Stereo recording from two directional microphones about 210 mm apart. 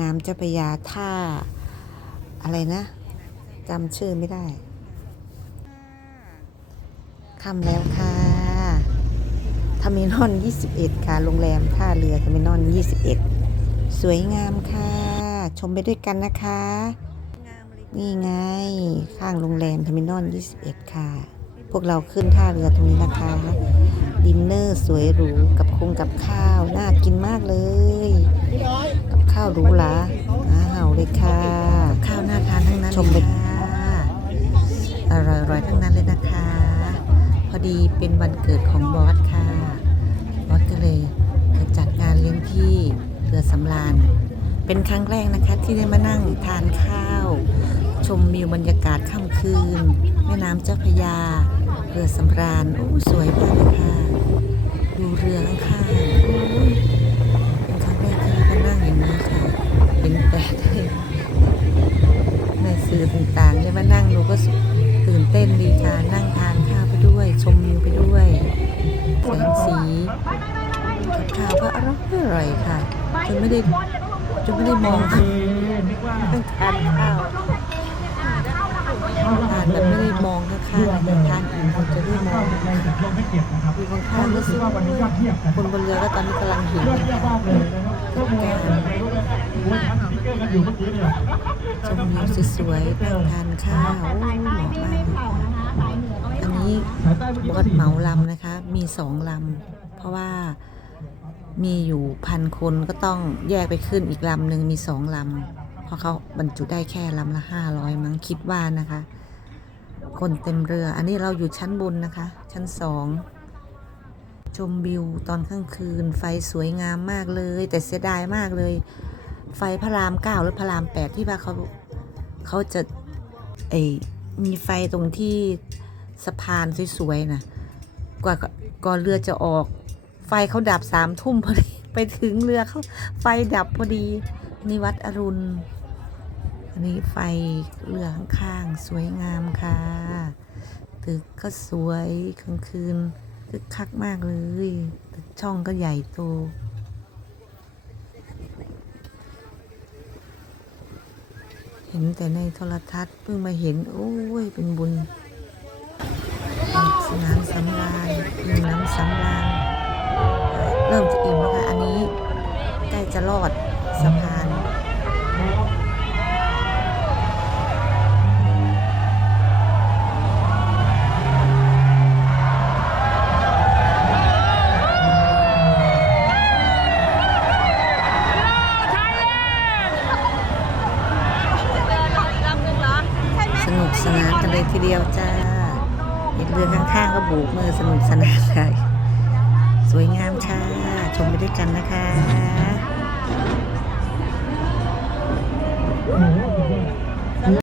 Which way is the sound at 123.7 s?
40° left (ahead or behind).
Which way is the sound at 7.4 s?
20° left (ahead or behind).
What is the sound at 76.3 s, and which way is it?
Speech, 20° left (ahead or behind).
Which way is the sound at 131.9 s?
20° left (ahead or behind).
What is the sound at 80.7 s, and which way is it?
Speech, 25° left (ahead or behind).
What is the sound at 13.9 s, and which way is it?
A woman's voice, 20° left (ahead or behind).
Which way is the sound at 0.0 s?
25° left (ahead or behind).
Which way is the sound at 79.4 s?
25° left (ahead or behind).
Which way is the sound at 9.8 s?
20° left (ahead or behind).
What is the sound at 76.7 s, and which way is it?
Speech, 5° left (ahead or behind).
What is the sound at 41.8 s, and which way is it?
Vehicle, 20° left (ahead or behind).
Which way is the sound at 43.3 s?
20° left (ahead or behind).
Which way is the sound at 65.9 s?
20° left (ahead or behind).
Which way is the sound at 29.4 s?
20° left (ahead or behind).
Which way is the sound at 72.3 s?
20° left (ahead or behind).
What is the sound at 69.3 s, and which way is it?
Speech, 20° left (ahead or behind).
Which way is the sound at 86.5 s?
10° left (ahead or behind).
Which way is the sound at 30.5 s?
20° left (ahead or behind).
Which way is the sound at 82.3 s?
15° left (ahead or behind).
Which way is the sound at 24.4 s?
20° left (ahead or behind).